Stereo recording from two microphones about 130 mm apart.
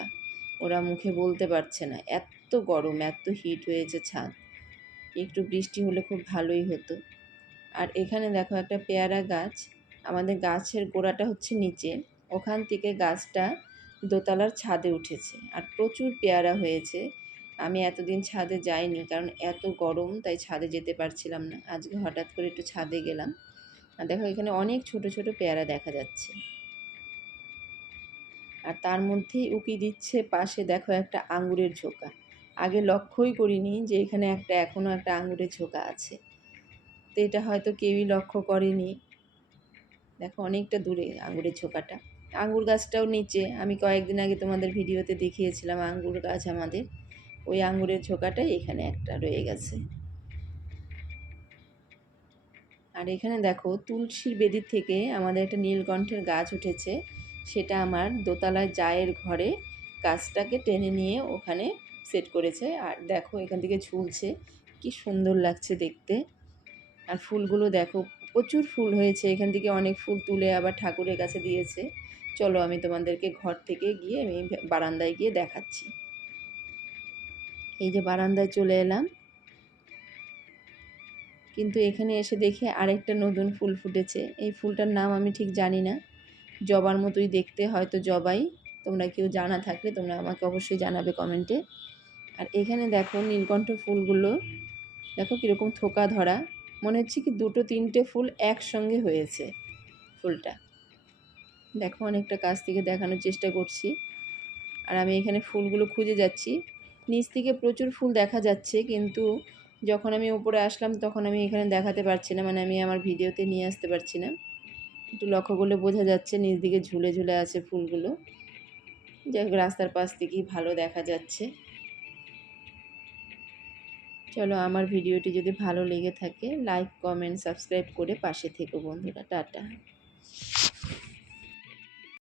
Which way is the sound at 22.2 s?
85° right.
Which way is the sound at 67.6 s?
30° right (ahead or behind).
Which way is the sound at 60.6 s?
90° right.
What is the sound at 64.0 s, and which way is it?
Speech, 40° right (ahead or behind).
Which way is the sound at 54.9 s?
40° right (ahead or behind).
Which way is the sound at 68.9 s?
35° right (ahead or behind).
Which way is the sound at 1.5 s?
45° right (ahead or behind).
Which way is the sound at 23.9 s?
40° right (ahead or behind).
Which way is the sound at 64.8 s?
65° right (ahead or behind).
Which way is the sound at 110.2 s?
40° right (ahead or behind).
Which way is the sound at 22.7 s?
75° right (ahead or behind).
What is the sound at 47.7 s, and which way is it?
Speech, 55° right (ahead or behind).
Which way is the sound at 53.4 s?
40° right (ahead or behind).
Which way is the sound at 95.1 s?
45° right (ahead or behind).